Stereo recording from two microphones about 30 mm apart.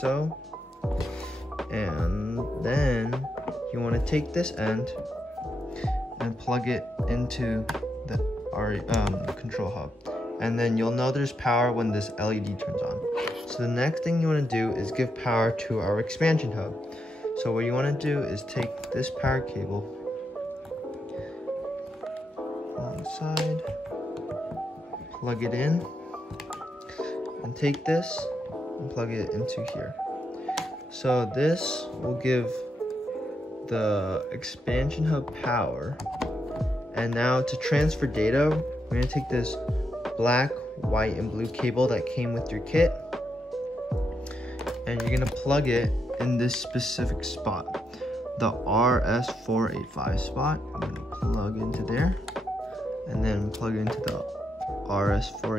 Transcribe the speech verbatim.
so. And then you want to take this end and plug it into the our um, control hub. And then you'll know there's power when this L E D turns on. So the next thing you want to do is give power to our expansion hub. So what you want to do is take this power cable on the side, plug it in, and take this and plug it into here. So this will give the expansion hub power. And now to transfer data, we're going to take this black, white, and blue cable that came with your kit, and you're going to plug it in this specific spot, the R S four eighty-five spot. I'm going to plug into there and then plug into the R S four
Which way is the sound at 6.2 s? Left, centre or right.
Centre.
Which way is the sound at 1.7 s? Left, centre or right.
Left.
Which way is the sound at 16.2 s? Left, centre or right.
Left.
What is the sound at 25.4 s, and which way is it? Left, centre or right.
Speech, left.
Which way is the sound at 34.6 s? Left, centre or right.
Left.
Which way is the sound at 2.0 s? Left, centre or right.
Left.